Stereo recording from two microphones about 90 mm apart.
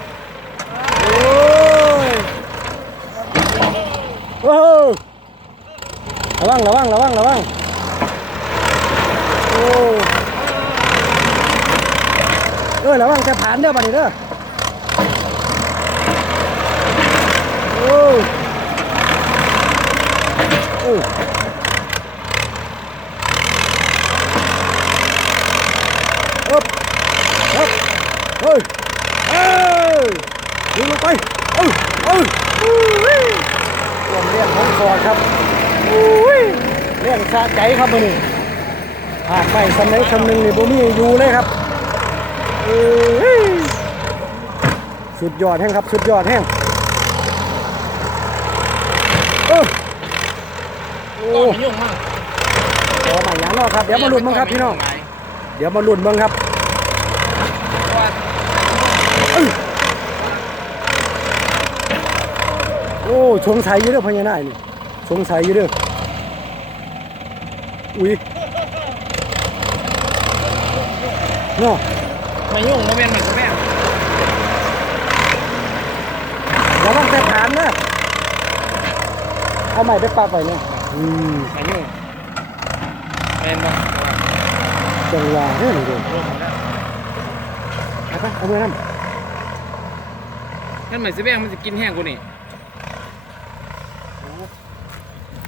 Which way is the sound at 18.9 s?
20° right (ahead or behind).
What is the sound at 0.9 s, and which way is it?
Vehicle, 5° right (ahead or behind).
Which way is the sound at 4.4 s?
60° right (ahead or behind).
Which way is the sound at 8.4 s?
Centre (ahead or behind).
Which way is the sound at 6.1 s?
90° right.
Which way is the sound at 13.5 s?
60° right (ahead or behind).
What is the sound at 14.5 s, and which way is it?
Vehicle, 50° right (ahead or behind).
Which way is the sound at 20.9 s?
25° right (ahead or behind).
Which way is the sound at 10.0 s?
10° left (ahead or behind).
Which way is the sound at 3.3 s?
45° right (ahead or behind).